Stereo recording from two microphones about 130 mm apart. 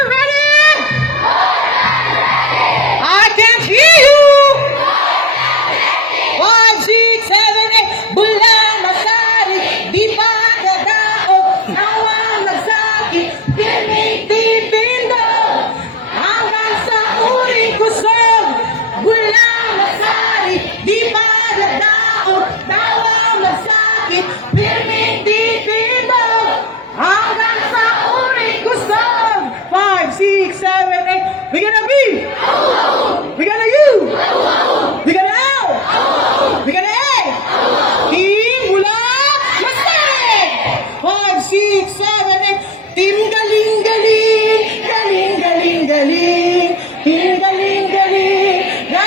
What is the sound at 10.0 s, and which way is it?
Music, 45° left (ahead or behind).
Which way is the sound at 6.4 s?
45° left (ahead or behind).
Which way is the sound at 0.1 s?
5° left (ahead or behind).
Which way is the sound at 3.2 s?
20° left (ahead or behind).